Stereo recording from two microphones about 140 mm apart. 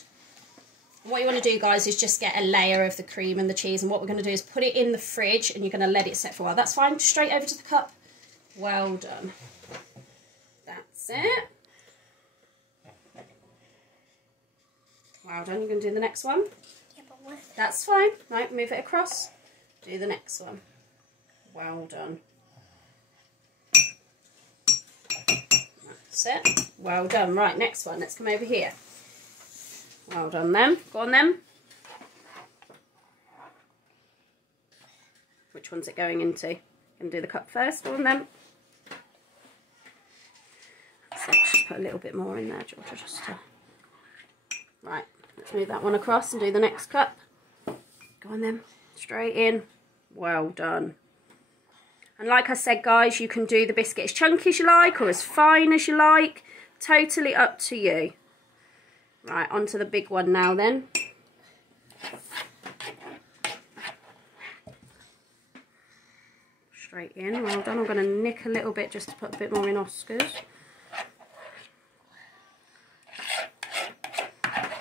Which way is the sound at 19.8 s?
90° right.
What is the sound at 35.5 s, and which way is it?
Speech, 15° left (ahead or behind).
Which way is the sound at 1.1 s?
75° right (ahead or behind).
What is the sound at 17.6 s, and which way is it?
Speech, 90° right.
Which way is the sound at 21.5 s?
90° right.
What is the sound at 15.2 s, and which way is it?
Speech, 90° right.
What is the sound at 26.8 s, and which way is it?
Speech, 90° right.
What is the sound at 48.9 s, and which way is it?
Speech, centre (ahead or behind).